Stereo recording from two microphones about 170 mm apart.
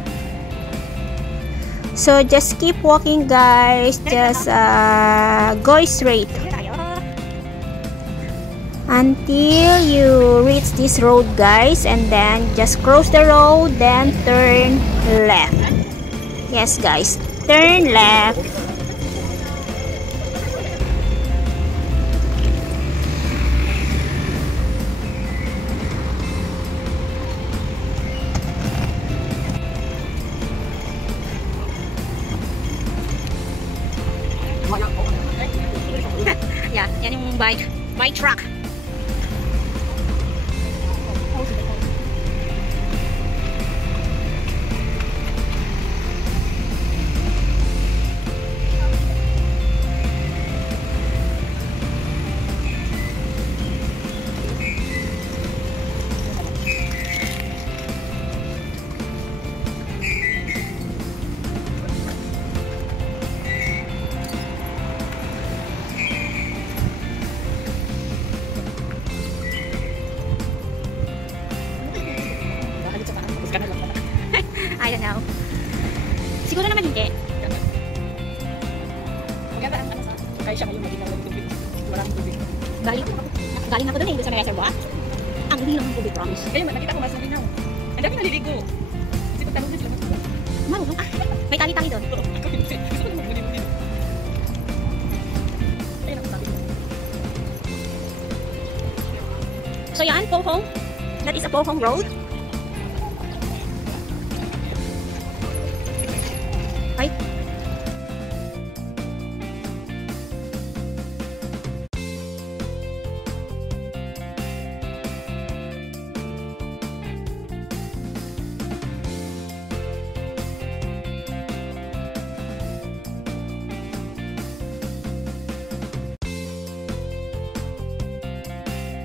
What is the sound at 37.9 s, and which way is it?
Music, 35° right (ahead or behind).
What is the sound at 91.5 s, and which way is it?
Speech, 25° right (ahead or behind).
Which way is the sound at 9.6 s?
10° left (ahead or behind).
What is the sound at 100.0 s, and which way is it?
Speech, 30° right (ahead or behind).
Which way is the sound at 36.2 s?
20° right (ahead or behind).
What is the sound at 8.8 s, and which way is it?
Music, 20° left (ahead or behind).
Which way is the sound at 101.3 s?
10° right (ahead or behind).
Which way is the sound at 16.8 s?
15° left (ahead or behind).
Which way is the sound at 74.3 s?
20° right (ahead or behind).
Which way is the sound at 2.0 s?
20° left (ahead or behind).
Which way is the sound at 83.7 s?
30° right (ahead or behind).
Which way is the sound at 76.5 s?
25° right (ahead or behind).